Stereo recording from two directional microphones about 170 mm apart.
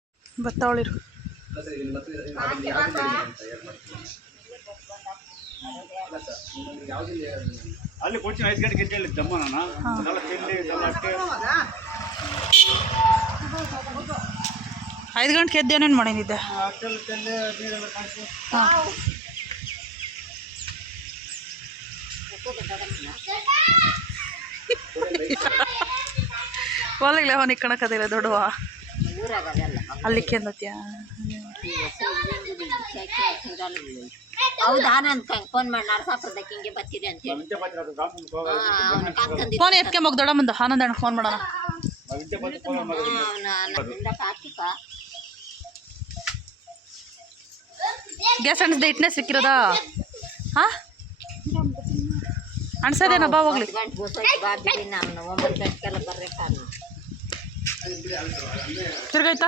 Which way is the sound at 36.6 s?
70° left (ahead or behind).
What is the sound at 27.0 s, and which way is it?
Speech, 5° left (ahead or behind).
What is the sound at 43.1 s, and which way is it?
Speech, 50° left (ahead or behind).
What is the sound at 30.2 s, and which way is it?
Speech, 10° left (ahead or behind).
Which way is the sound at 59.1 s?
25° left (ahead or behind).